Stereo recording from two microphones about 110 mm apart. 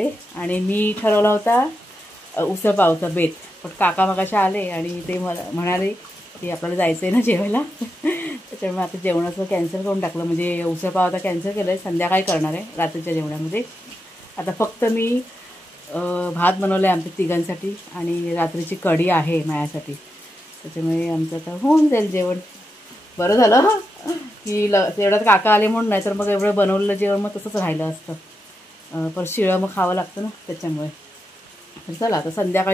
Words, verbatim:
आणि मी ठरवला होता उसळपावचा बेत, पण काका मगाशी आले आणि ते मला म्हणाले की आपल्याला जायचं आहे ना जेवायला, त्याच्यामुळे आता जेवणाचं कॅन्सल करून टाकलं. म्हणजे उसळपाव आता कॅन्सल केलं आहे, संध्याकाळी करणार आहे रात्रीच्या जेवणामध्ये. आता फक्त मी भात बनवलं आहे आमच्या तिघांसाठी आणि रात्रीची कढी आहे माझ्यासाठी, त्याच्यामुळे आमचं आता होऊन जाईल जेवण. बरं झालं की ल तेवढ्यात काका आले म्हणून, नाही तर मग एवढं बनवलेलं जेवण मग तसंच राहिलं असतं, पर शिळं मग खावं लागतं ना त्याच्यामुळे. तर चला आता संध्याकाळी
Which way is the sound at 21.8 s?
20° left (ahead or behind).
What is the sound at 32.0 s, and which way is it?
A woman's voice, 30° left (ahead or behind).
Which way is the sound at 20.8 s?
10° left (ahead or behind).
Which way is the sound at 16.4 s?
15° left (ahead or behind).